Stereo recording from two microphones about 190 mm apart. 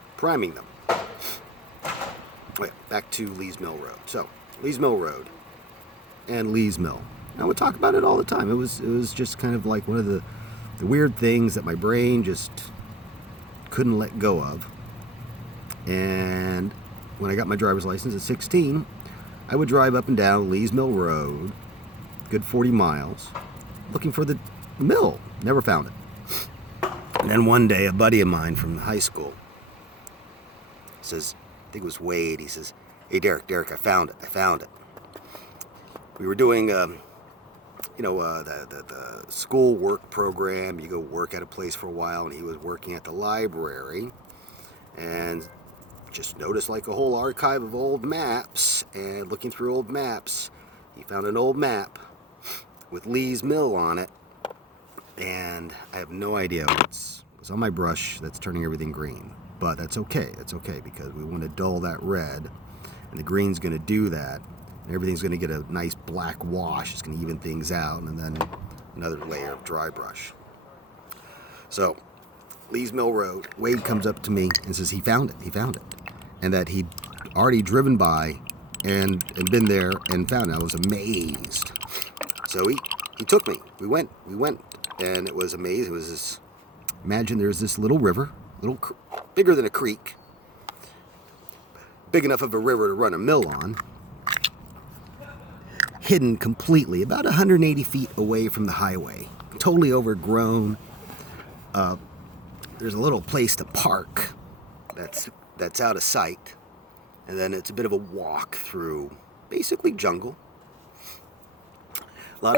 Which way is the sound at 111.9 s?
65° right (ahead or behind).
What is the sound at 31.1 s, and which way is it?
Speech, 65° right (ahead or behind).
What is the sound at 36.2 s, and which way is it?
Speech, 60° right (ahead or behind).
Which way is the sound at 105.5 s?
60° right (ahead or behind).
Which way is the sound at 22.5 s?
65° right (ahead or behind).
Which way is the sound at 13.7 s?
65° right (ahead or behind).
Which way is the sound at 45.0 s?
65° right (ahead or behind).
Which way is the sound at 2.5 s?
65° right (ahead or behind).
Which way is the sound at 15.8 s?
60° right (ahead or behind).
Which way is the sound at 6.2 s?
65° right (ahead or behind).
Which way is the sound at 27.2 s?
60° right (ahead or behind).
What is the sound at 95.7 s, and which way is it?
Speech, 50° right (ahead or behind).